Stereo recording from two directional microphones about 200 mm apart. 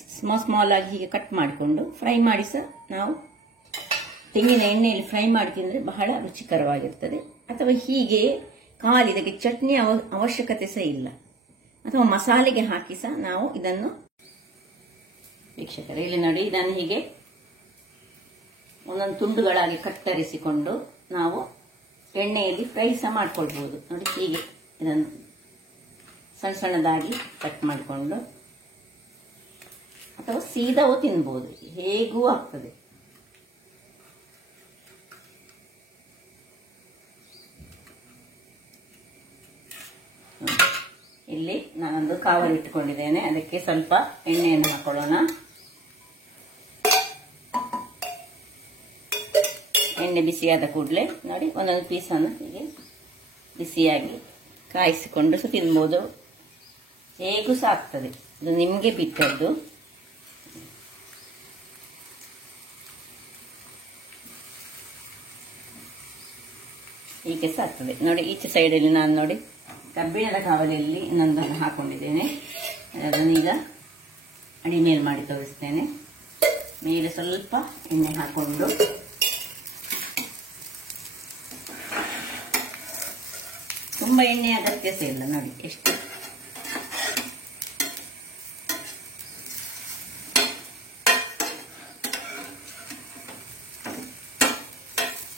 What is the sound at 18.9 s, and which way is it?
Speech, 15° right (ahead or behind).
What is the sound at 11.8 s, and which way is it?
A woman's voice, 45° right (ahead or behind).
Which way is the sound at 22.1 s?
15° right (ahead or behind).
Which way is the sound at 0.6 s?
45° right (ahead or behind).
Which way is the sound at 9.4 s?
50° right (ahead or behind).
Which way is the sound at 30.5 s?
25° right (ahead or behind).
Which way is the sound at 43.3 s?
30° right (ahead or behind).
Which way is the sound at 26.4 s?
15° right (ahead or behind).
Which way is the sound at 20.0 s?
Centre (ahead or behind).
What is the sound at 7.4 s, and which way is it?
A woman's voice, 50° right (ahead or behind).